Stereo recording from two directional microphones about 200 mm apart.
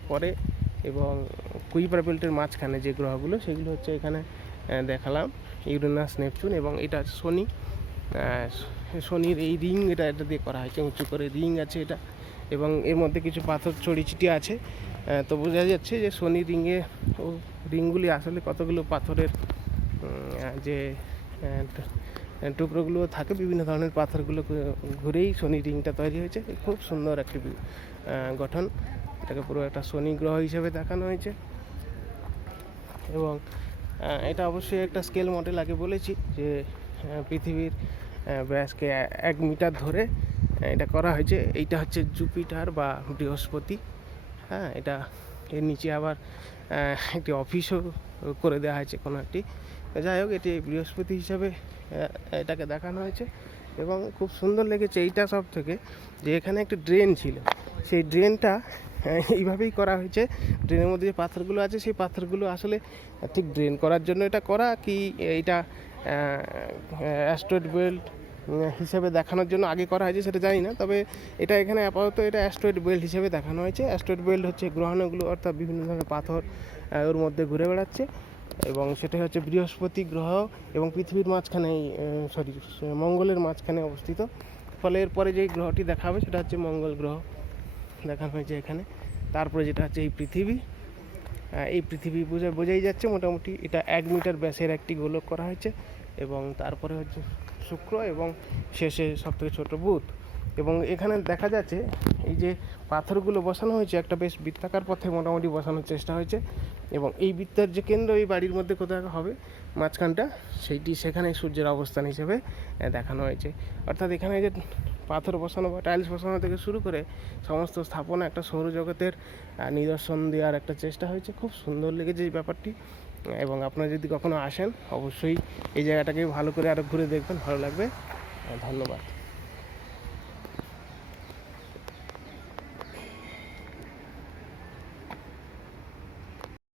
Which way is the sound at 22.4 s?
Centre (ahead or behind).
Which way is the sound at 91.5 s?
Centre (ahead or behind).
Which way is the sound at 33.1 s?
Centre (ahead or behind).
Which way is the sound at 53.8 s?
20° left (ahead or behind).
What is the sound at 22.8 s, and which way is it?
Speech, centre (ahead or behind).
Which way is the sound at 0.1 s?
15° right (ahead or behind).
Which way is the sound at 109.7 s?
15° right (ahead or behind).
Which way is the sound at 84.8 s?
Centre (ahead or behind).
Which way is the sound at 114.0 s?
5° right (ahead or behind).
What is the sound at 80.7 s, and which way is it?
Speech, 15° left (ahead or behind).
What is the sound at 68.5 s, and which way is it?
Speech, 10° right (ahead or behind).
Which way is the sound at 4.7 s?
5° right (ahead or behind).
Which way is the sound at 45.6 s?
5° left (ahead or behind).